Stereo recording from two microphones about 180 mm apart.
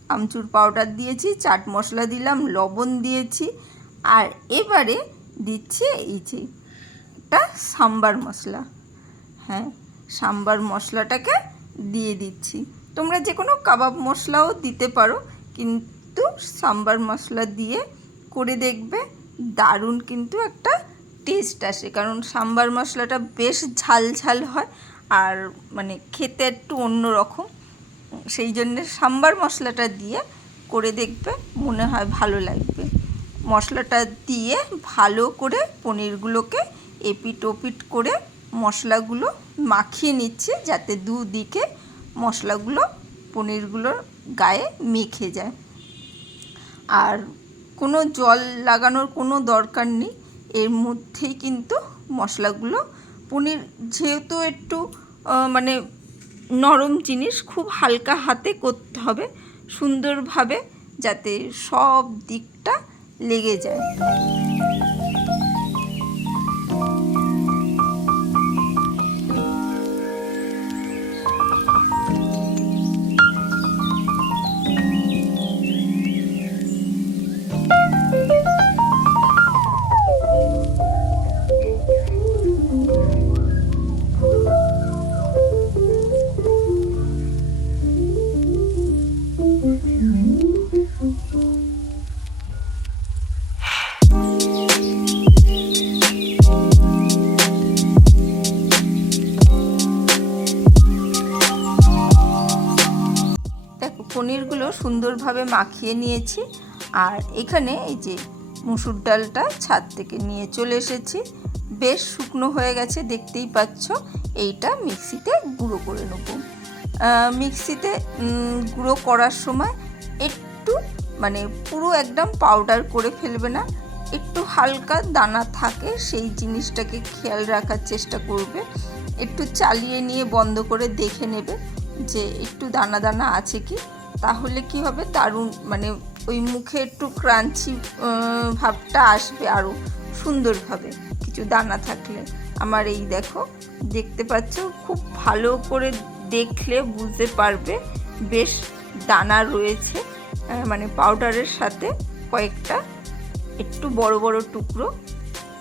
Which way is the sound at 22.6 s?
15° right (ahead or behind).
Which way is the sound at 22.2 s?
5° right (ahead or behind).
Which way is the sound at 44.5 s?
20° right (ahead or behind).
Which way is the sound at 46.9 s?
20° right (ahead or behind).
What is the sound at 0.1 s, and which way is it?
A woman's voice, 20° right (ahead or behind).